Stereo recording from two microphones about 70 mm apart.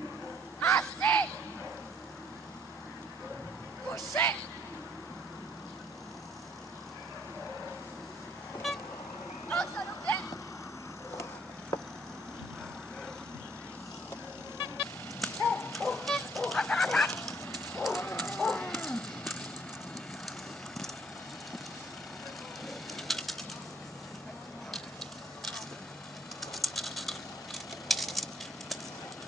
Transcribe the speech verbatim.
Assis, couché. Oh, s'il vous plaît.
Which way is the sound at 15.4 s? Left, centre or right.
Left.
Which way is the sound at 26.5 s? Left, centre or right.
Centre.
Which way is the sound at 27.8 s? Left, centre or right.
Centre.